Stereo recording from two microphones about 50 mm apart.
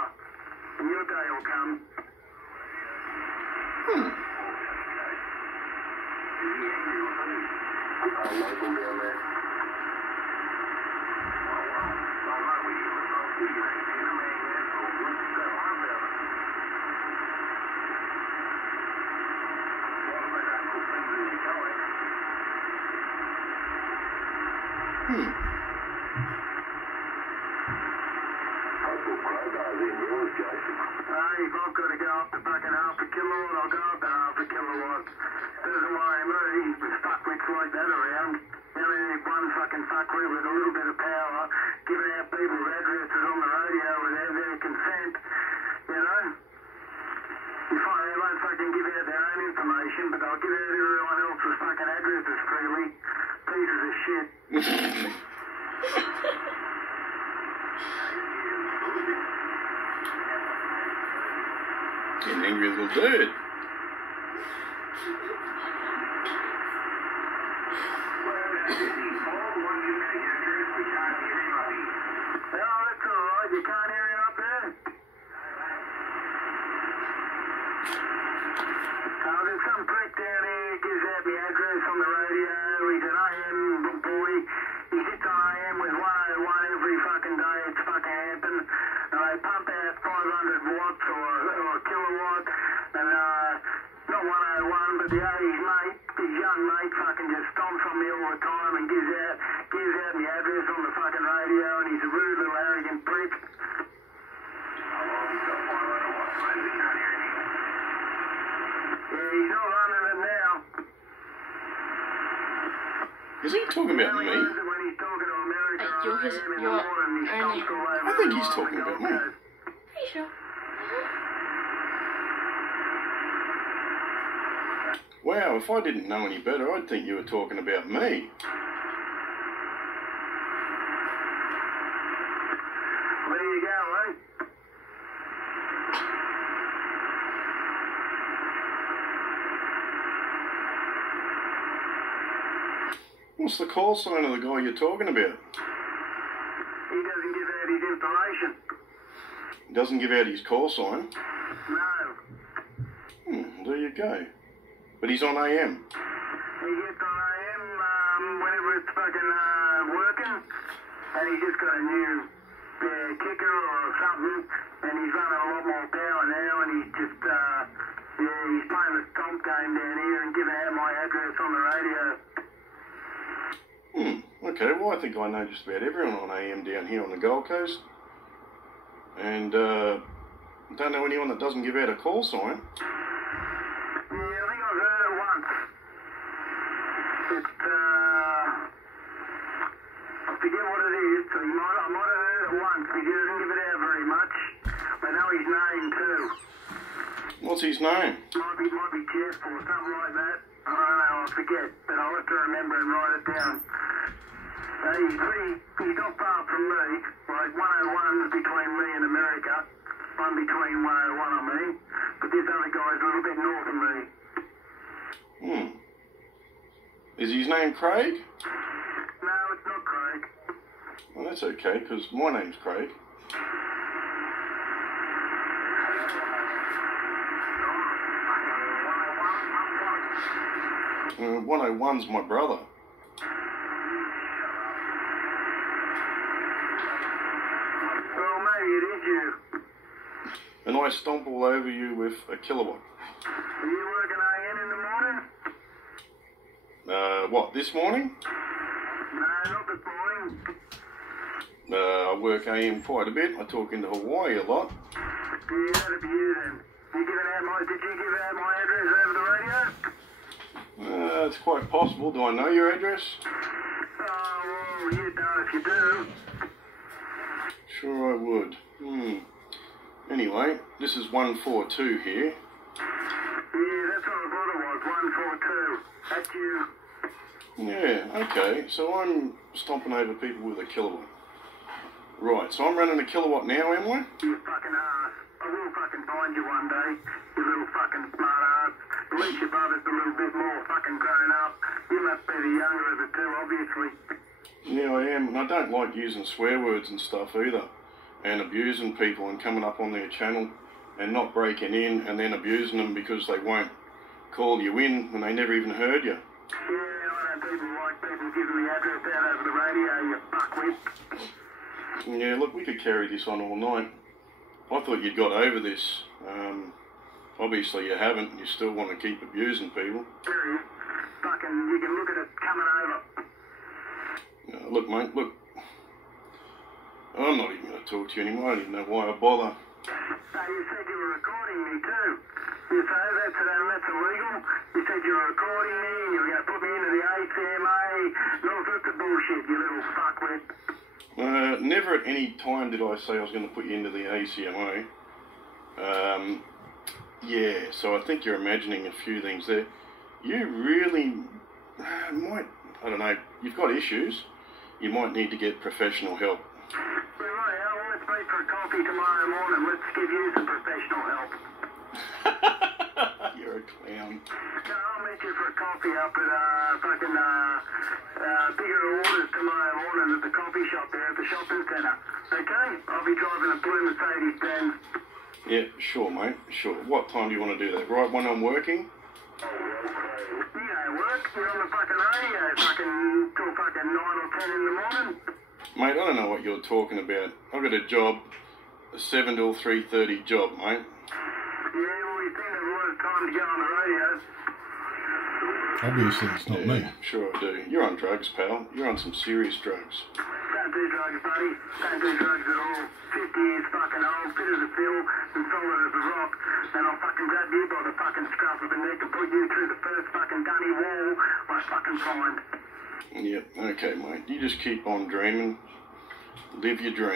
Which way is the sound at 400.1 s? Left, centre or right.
Right.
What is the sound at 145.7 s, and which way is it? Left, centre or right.
Radio, right.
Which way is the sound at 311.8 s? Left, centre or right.
Right.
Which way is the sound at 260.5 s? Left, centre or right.
Right.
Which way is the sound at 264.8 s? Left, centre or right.
Right.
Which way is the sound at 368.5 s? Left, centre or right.
Right.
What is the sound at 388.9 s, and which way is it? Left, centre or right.
Speech, right.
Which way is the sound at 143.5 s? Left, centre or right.
Right.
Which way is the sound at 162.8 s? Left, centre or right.
Right.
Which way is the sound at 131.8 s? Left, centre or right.
Right.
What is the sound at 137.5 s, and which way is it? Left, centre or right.
Radio, right.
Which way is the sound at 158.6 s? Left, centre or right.
Centre.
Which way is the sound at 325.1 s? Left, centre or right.
Right.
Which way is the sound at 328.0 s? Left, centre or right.
Right.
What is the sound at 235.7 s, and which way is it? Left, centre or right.
Gong, right.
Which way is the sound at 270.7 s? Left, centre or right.
Right.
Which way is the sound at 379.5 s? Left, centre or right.
Right.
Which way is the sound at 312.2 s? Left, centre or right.
Right.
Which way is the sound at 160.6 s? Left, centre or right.
Right.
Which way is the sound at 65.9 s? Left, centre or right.
Right.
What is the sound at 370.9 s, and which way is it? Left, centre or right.
Speech, right.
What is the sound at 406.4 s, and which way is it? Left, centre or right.
Speech, right.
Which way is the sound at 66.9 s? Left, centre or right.
Right.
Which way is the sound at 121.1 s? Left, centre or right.
Right.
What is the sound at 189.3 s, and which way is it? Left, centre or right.
Radio, right.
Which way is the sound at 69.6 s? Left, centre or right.
Right.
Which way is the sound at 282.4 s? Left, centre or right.
Right.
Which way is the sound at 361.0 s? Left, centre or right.
Right.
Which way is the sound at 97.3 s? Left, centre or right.
Centre.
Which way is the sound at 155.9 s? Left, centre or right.
Right.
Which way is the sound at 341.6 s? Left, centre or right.
Right.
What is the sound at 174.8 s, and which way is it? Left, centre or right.
Speech, right.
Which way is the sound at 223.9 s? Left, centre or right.
Right.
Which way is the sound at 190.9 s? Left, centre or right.
Right.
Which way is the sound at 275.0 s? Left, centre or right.
Right.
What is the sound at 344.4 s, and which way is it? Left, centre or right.
Speech, right.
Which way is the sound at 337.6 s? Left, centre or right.
Right.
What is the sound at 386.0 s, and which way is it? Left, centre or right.
Speech, right.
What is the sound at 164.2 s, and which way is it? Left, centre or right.
Speech, right.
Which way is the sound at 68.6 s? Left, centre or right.
Right.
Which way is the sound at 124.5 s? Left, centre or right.
Right.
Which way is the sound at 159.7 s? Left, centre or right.
Right.